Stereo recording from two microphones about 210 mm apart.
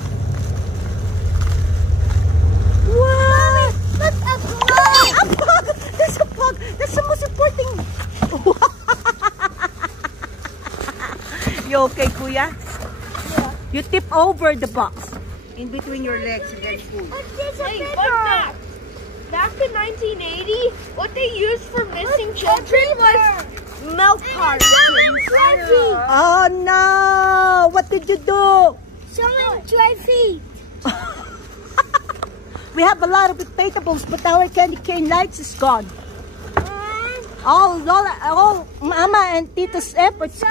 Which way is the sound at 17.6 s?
35° left (ahead or behind).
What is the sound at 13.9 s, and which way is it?
Speech, 5° left (ahead or behind).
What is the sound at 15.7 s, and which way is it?
Speech, 35° left (ahead or behind).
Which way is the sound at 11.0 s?
5° left (ahead or behind).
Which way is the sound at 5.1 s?
20° left (ahead or behind).